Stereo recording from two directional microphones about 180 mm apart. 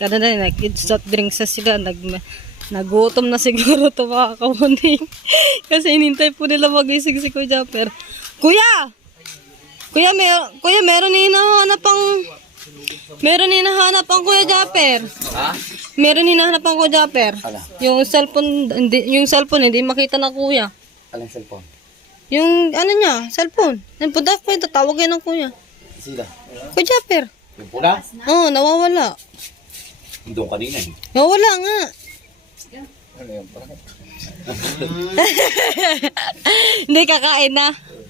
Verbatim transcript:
Kada na nag-soft drinks sa sila, nag nagutom na siguro to mga kamuning. Kasi inintay po nila magising si Kuya Japper. Kuya! Kuya, mer Kuya, meron hinahanap ang meron hinahanap ang Kuya Japper. Ha? Meron hinahanap ang Kuya Japper. Yung cellphone, hindi, yung cellphone hindi makita na Kuya. Anong cellphone? Yung ano niya, cellphone. Punta ko ito, tawagin ng Kuya. Sila? Kuya Japper. Yung pula? Oo, oh, nawawala. Doon kanina eh. Nawawala nga. Ano yun? Hindi kakain na.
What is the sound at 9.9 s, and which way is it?
Speech, 45° right (ahead or behind).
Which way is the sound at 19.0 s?
45° right (ahead or behind).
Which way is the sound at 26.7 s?
25° left (ahead or behind).